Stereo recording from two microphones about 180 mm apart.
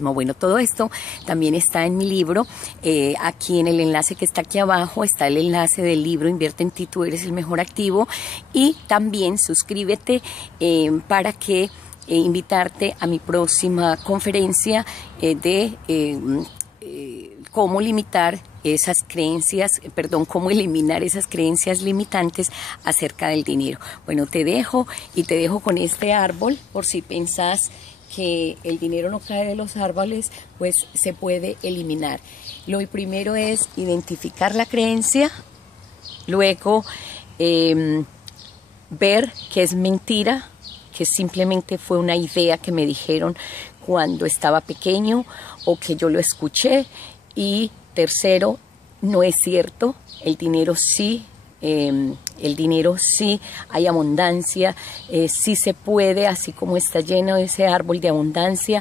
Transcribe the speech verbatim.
Bueno, todo esto también está en mi libro. Eh, aquí en el enlace que está aquí abajo está el enlace del libro Invierte en ti, tú eres el mejor activo. Y también suscríbete eh, para que eh, invitarte a mi próxima conferencia eh, de eh, eh, cómo limitar esas creencias, perdón, cómo eliminar esas creencias limitantes acerca del dinero. Bueno, te dejo y te dejo con este árbol por si pensás que el dinero no cae de los árboles, pues se puede eliminar. Lo primero es identificar la creencia, luego eh, ver que es mentira, que simplemente fue una idea que me dijeron cuando estaba pequeño o que yo lo escuché. Y tercero, no es cierto, el dinero sí Eh, el dinero sí, hay abundancia, eh, sí se puede, así como está lleno ese árbol de abundancia,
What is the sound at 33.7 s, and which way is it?
Speech, 15° left (ahead or behind).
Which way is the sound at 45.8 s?
15° right (ahead or behind).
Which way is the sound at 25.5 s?
15° left (ahead or behind).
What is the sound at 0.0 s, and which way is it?
Speech, 5° right (ahead or behind).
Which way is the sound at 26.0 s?
45° left (ahead or behind).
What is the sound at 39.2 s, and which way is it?
Speech, 10° right (ahead or behind).